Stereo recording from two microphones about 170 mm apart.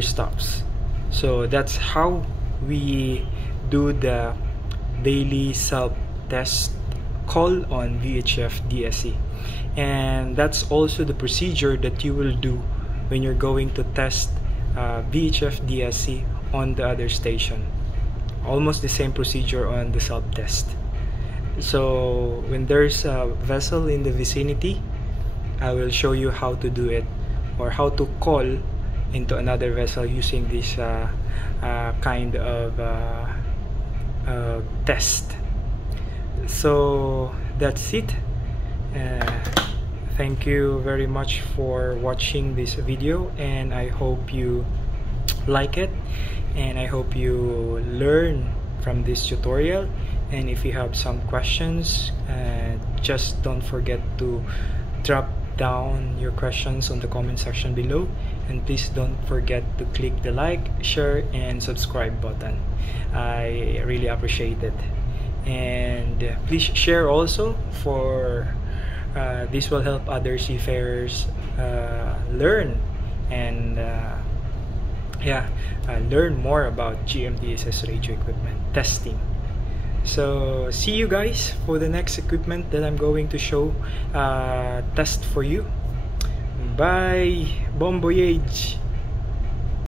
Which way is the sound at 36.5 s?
10° left (ahead or behind).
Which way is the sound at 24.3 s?
5° left (ahead or behind).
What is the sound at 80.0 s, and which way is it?
Speech, 10° left (ahead or behind).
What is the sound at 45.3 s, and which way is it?
Speech, 10° left (ahead or behind).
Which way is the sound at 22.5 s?
10° left (ahead or behind).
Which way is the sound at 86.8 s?
5° left (ahead or behind).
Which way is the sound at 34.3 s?
10° left (ahead or behind).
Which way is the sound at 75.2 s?
10° left (ahead or behind).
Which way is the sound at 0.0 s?
10° left (ahead or behind).